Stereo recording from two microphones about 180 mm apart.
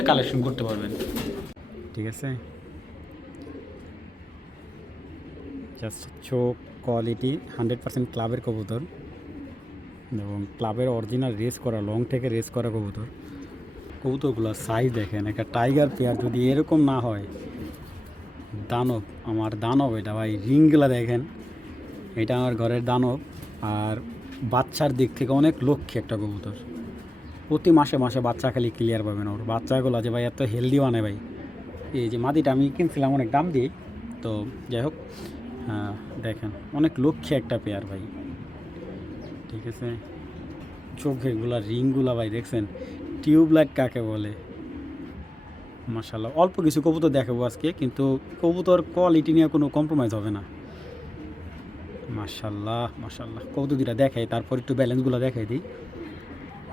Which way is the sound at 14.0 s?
Centre (ahead or behind).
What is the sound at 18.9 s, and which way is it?
Speech, centre (ahead or behind).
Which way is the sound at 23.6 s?
20° right (ahead or behind).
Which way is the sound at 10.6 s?
10° right (ahead or behind).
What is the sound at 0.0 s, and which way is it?
Speech, centre (ahead or behind).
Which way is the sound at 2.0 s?
20° right (ahead or behind).